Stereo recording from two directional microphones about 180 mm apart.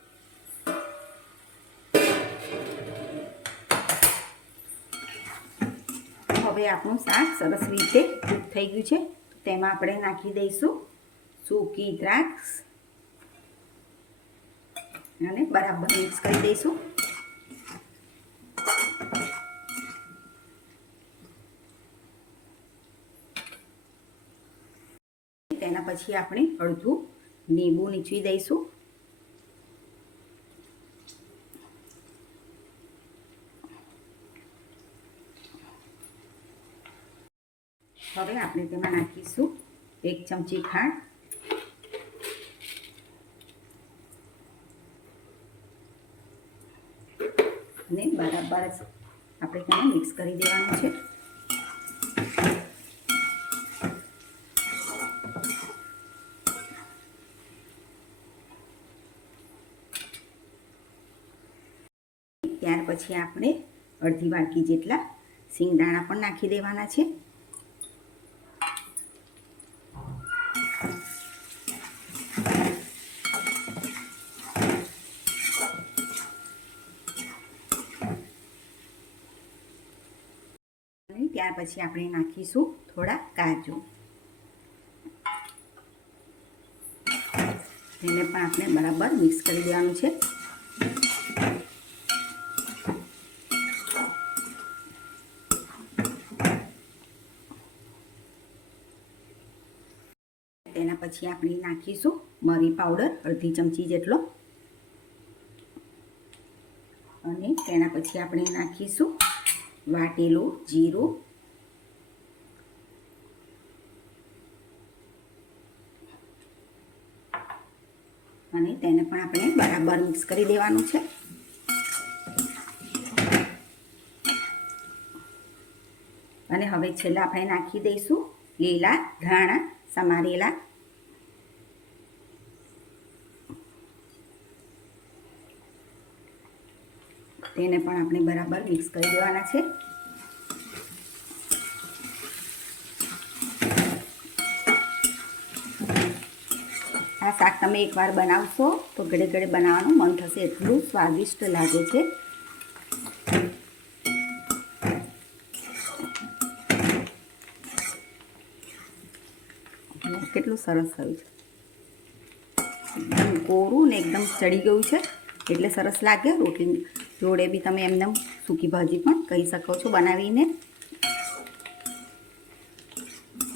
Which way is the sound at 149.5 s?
45° left (ahead or behind).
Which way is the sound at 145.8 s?
40° right (ahead or behind).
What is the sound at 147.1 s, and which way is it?
Speech, 45° left (ahead or behind).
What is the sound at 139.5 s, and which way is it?
Speech, 45° left (ahead or behind).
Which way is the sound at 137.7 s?
55° left (ahead or behind).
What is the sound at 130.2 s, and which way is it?
Speech, 45° left (ahead or behind).